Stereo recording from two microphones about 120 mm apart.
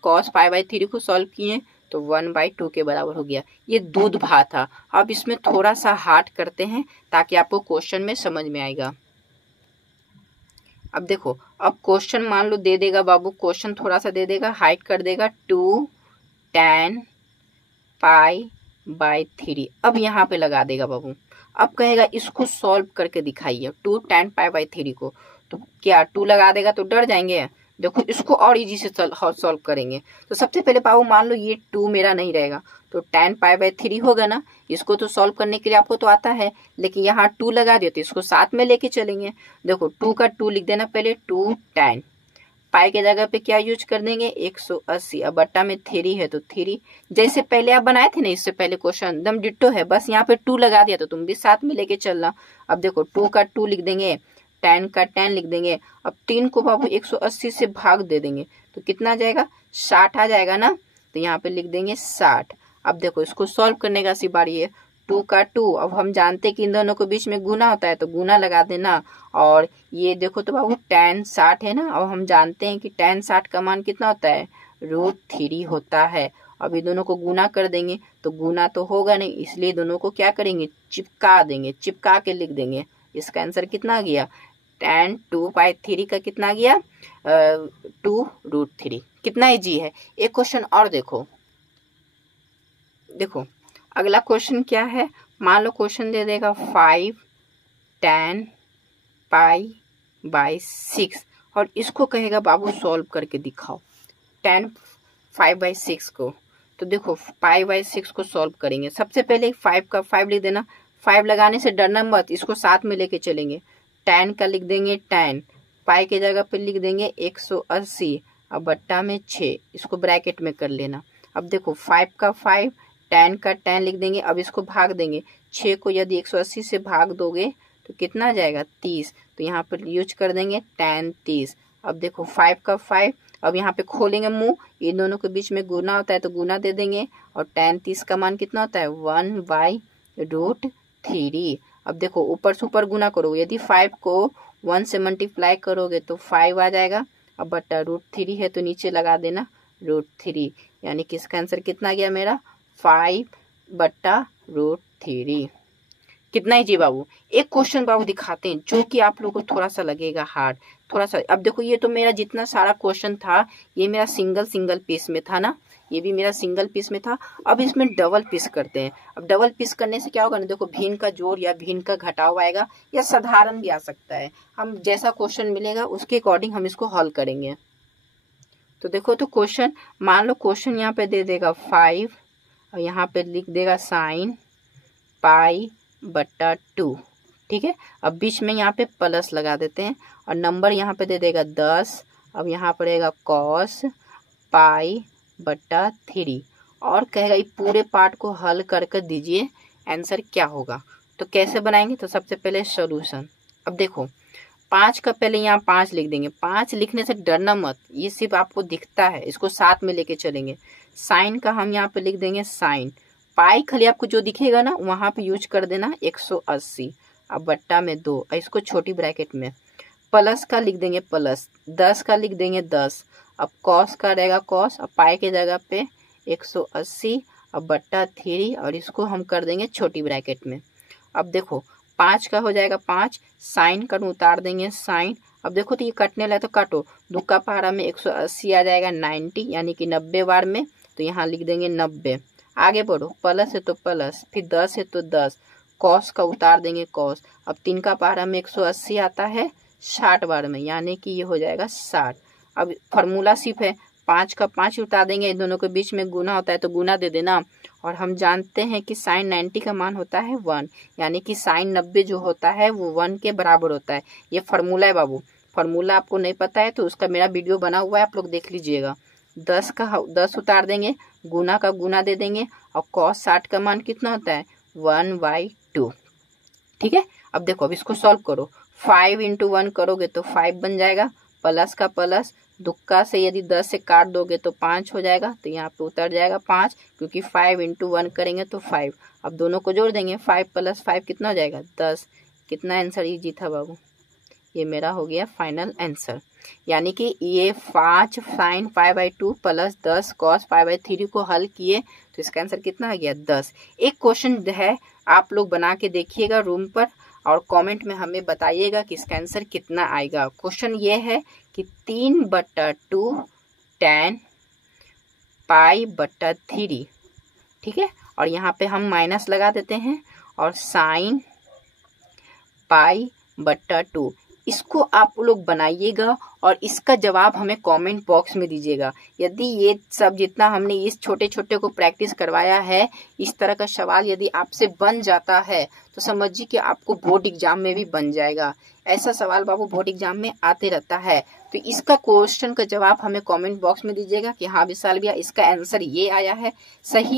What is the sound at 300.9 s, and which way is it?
A woman's voice, 20° right (ahead or behind).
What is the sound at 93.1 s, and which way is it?
A woman's voice, 15° right (ahead or behind).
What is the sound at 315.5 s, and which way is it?
A woman's voice, 15° right (ahead or behind).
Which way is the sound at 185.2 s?
20° right (ahead or behind).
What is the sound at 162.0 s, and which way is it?
Speech, 20° right (ahead or behind).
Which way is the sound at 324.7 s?
20° right (ahead or behind).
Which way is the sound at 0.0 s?
10° right (ahead or behind).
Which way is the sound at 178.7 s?
15° right (ahead or behind).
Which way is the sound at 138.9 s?
25° right (ahead or behind).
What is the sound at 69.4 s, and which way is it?
Speech, 20° right (ahead or behind).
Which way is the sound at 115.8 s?
20° right (ahead or behind).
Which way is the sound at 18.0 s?
15° right (ahead or behind).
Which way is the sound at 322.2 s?
15° right (ahead or behind).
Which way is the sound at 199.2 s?
5° right (ahead or behind).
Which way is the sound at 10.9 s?
10° right (ahead or behind).